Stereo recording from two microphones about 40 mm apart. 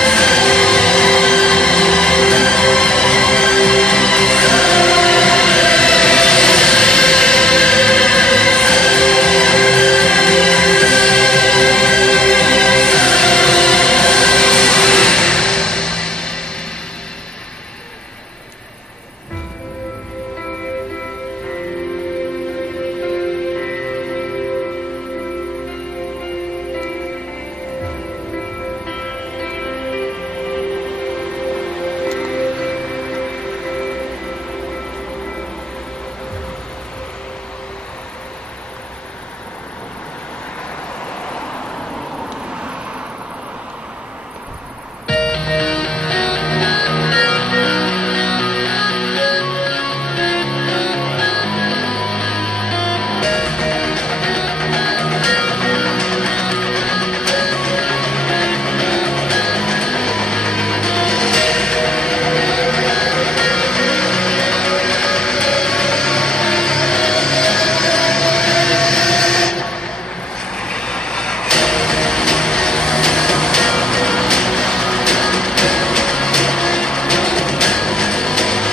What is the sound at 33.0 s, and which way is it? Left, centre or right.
Music, centre.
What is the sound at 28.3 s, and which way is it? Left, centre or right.
Music, left.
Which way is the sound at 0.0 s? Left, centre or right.
Left.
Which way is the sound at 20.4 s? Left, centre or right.
Left.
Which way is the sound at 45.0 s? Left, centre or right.
Left.